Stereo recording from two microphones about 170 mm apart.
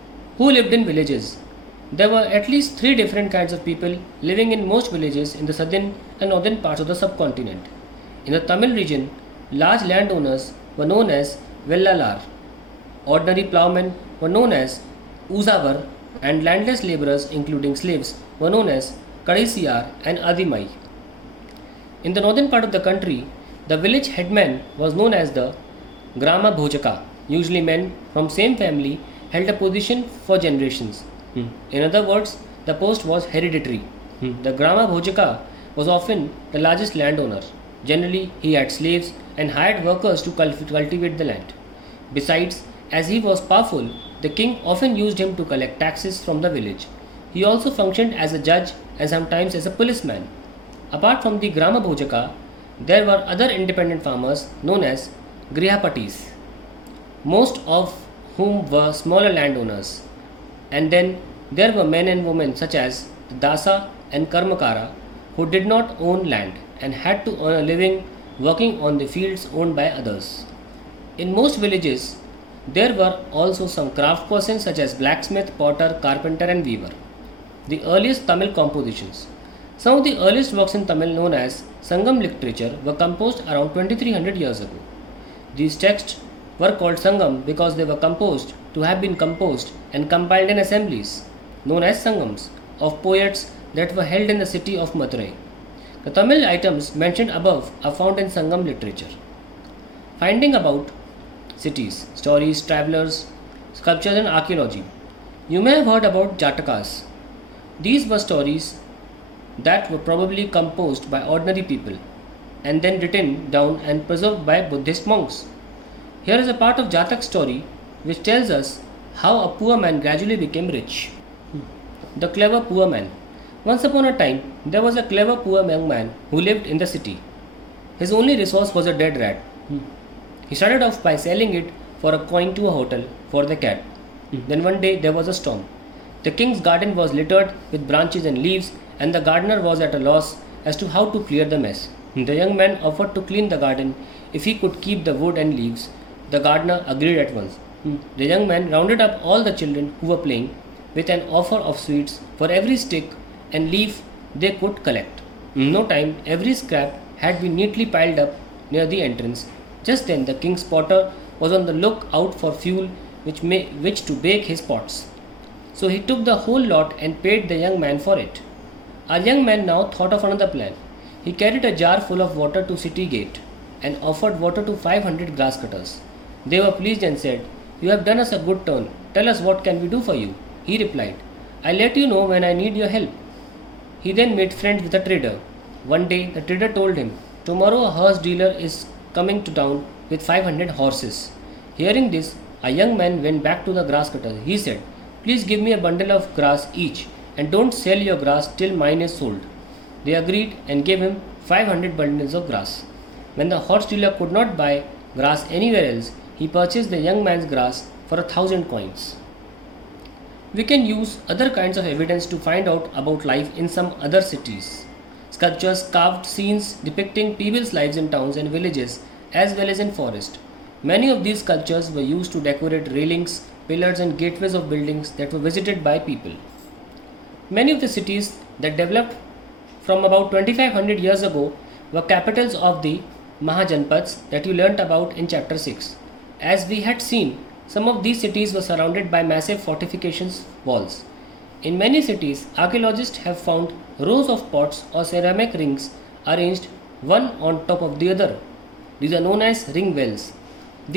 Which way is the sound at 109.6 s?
65° right (ahead or behind).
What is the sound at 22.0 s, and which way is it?
Speech, 60° right (ahead or behind).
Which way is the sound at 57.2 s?
55° right (ahead or behind).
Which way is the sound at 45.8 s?
55° right (ahead or behind).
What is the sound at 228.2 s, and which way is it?
Speech, 60° right (ahead or behind).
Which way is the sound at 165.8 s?
60° right (ahead or behind).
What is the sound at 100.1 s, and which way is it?
Speech, 60° right (ahead or behind).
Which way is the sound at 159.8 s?
55° right (ahead or behind).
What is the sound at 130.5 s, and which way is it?
Speech, 60° right (ahead or behind).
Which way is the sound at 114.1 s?
60° right (ahead or behind).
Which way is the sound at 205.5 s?
60° right (ahead or behind).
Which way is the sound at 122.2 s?
60° right (ahead or behind).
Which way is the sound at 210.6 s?
65° right (ahead or behind).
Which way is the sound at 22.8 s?
60° right (ahead or behind).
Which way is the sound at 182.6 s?
60° right (ahead or behind).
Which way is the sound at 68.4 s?
60° right (ahead or behind).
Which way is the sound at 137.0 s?
60° right (ahead or behind).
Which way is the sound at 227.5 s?
55° right (ahead or behind).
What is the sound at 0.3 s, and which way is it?
Speech, 65° right (ahead or behind).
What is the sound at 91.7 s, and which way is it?
Speech, 65° right (ahead or behind).